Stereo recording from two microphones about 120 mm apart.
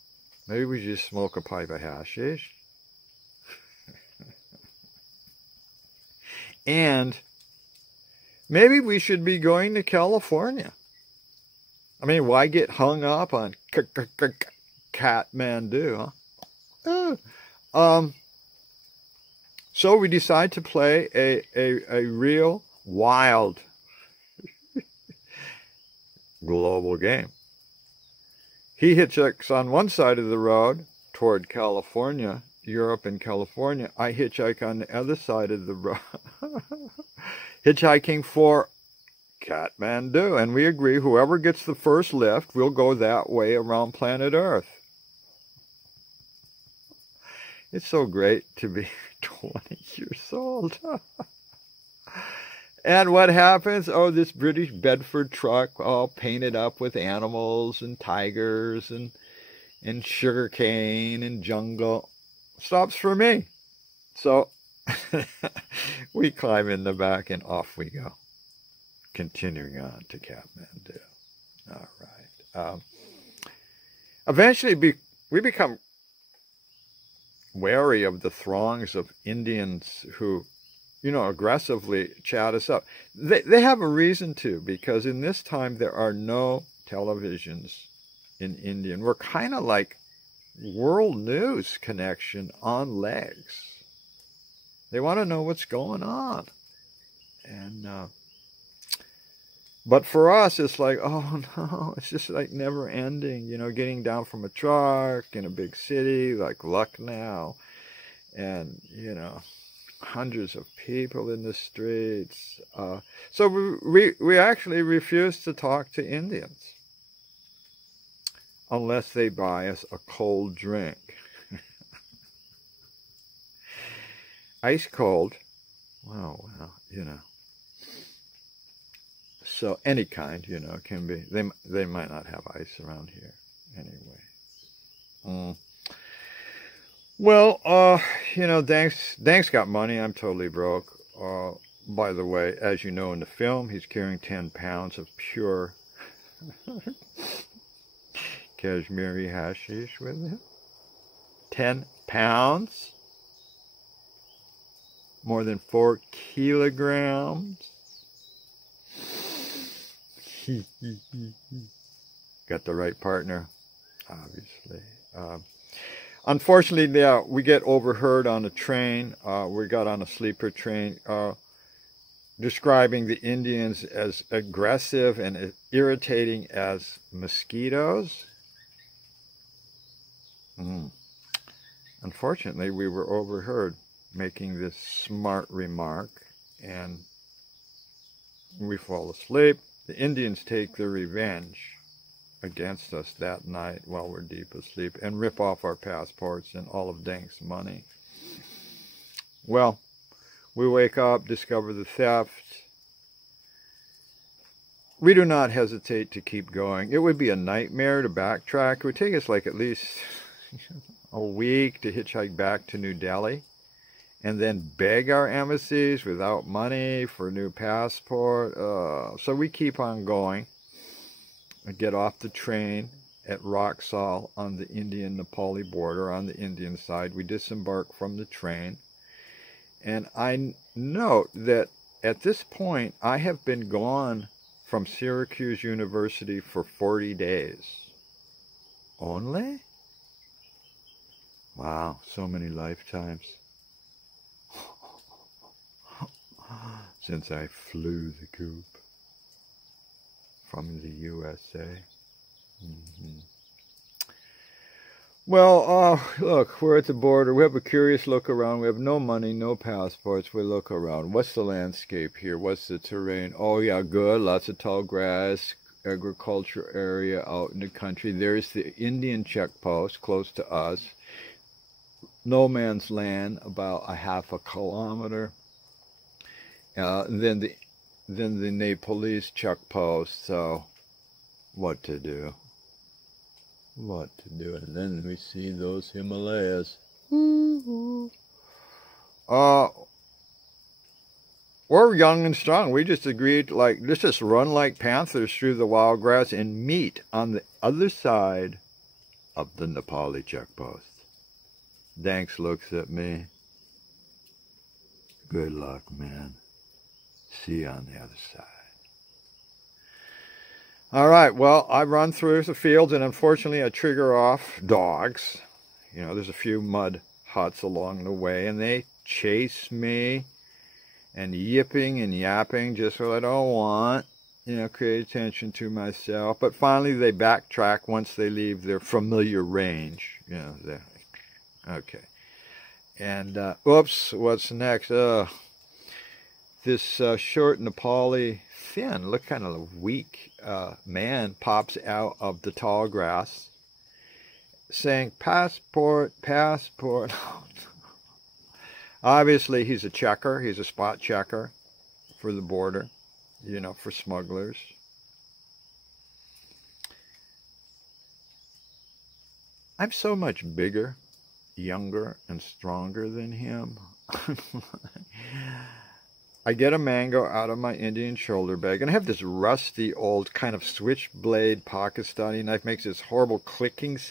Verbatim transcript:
Maybe we just smoke a pipe of hashish. And maybe we should be going to California. I mean, why get hung up on Kathmandu, huh? Um, so we decide to play a, a, a real wild global game. He hitchhikes on one side of the road toward California, Europe and California. I hitchhike on the other side of the road, hitchhiking for Kathmandu. And we agree whoever gets the first lift will go that way around planet Earth. It's so great to be twenty years old. And what happens? Oh, this British Bedford truck all painted up with animals and tigers and and sugar cane and jungle stops for me. So we climb in the back and off we go. Continuing on to Kathmandu. All right. Um, eventually be, we become wary of the throngs of Indians who, you know, aggressively chat us up. They, they have a reason to, because in this time there are no televisions in India. And we're kind of like world news connection on legs. They want to know what's going on. And, uh, but for us, it's like, oh no, it's just like never ending, you know, getting down from a truck in a big city like Lucknow. And, you know, hundreds of people in the streets. Uh, so we, we, we actually refuse to talk to Indians unless they buy us a cold drink. Ice cold. Wow, well, you know. So any kind, you know, can be. They, they might not have ice around here anyway. Mm. Well, uh, you know, Dank's, Dank's got money. I'm totally broke. Uh, by the way, as you know in the film, he's carrying ten pounds of pure Kashmiri hashish with him. ten pounds. More than four kilograms. Got the right partner, obviously. Um, Unfortunately, yeah, we get overheard on a train. Uh, we got on a sleeper train, uh, describing the Indians as aggressive and irritating as mosquitoes. Mm. Unfortunately, we were overheard making this smart remark, and we fall asleep. The Indians take their revenge against us that night while we're deep asleep and rip off our passports and all of Dank's money. Well, we wake up, discover the theft, we do not hesitate to keep going. It would be a nightmare to backtrack. It would take us like at least a week to hitchhike back to New Delhi and then beg our embassies without money for a new passport. Uh, so we keep on going. I get off the train at Roxall on the Indian-Nepali border on the Indian side. We disembark from the train. And I note that at this point, I have been gone from Syracuse University for forty days. Only? Wow, so many lifetimes since I flew the coop from the U S A. Mm-hmm. Well, uh, look, we're at the border. We have a curious look around. We have no money, no passports. We look around. What's the landscape here? What's the terrain? Oh, yeah, good. Lots of tall grass, agriculture area out in the country. There's the Indian checkpost close to us. No man's land, about a half a kilometer. Uh, then the then the Nepalese checkpost. So, what to do? What to do? And then we see those Himalayas. Woo-hoo. Uh, we're young and strong. We just agreed, like, let's just run like panthers through the wild grass and meet on the other side of the Nepali checkpost. Danks looks at me. Good luck, man. See you on the other side. All right, well, I run through the fields, and unfortunately I trigger off dogs. You know, there's a few mud huts along the way, and they chase me and yipping and yapping just what I don't want. You know, create attention to myself. But finally they backtrack once they leave their familiar range. You know, they're, okay. And, uh, oops, what's next? Uh, this uh, short Nepali, thin, look kind of weak uh, man pops out of the tall grass saying, passport, passport. Obviously, he's a checker. He's a spot checker for the border, you know, for smugglers. I'm so much bigger, younger, and stronger than him. I get a mango out of my Indian shoulder bag, and I have this rusty old kind of switchblade Pakistani knife. Makes this horrible clicking sound.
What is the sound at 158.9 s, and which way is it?
Snake, 25° left (ahead or behind).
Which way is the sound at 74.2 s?
20° left (ahead or behind).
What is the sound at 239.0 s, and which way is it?
Speech, 20° left (ahead or behind).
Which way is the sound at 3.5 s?
25° left (ahead or behind).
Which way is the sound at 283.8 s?
40° left (ahead or behind).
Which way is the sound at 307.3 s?
15° left (ahead or behind).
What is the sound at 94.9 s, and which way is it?
Speech, 20° left (ahead or behind).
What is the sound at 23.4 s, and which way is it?
Cricket, 20° left (ahead or behind).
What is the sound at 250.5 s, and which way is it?
Speech, 20° left (ahead or behind).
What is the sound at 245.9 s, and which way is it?
Dog, 20° left (ahead or behind).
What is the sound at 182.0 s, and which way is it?
Speech, 20° left (ahead or behind).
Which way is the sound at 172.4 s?
20° left (ahead or behind).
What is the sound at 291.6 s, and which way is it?
Speech, 15° left (ahead or behind).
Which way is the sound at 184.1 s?
15° left (ahead or behind).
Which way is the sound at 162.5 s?
20° left (ahead or behind).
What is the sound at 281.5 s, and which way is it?
Speech, 25° left (ahead or behind).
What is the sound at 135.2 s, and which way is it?
Sniff, 20° left (ahead or behind).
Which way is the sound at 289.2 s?
20° left (ahead or behind).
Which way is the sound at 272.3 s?
25° left (ahead or behind).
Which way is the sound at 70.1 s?
15° left (ahead or behind).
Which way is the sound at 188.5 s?
20° left (ahead or behind).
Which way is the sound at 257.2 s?
25° left (ahead or behind).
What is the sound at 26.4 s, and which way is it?
Speech, 15° left (ahead or behind).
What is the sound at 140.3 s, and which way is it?
Speech, 15° left (ahead or behind).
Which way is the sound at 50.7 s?
20° left (ahead or behind).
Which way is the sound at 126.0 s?
15° left (ahead or behind).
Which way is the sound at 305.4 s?
10° left (ahead or behind).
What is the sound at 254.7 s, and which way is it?
Speech, 20° left (ahead or behind).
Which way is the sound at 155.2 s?
15° left (ahead or behind).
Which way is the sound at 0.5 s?
25° left (ahead or behind).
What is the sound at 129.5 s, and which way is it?
Speech, 20° left (ahead or behind).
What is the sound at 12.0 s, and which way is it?
Speech, 20° left (ahead or behind).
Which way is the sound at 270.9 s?
25° left (ahead or behind).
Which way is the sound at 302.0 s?
15° left (ahead or behind).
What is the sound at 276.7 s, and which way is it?
Speech, 20° left (ahead or behind).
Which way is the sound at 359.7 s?
20° left (ahead or behind).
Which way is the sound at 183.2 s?
10° left (ahead or behind).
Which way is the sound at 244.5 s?
20° left (ahead or behind).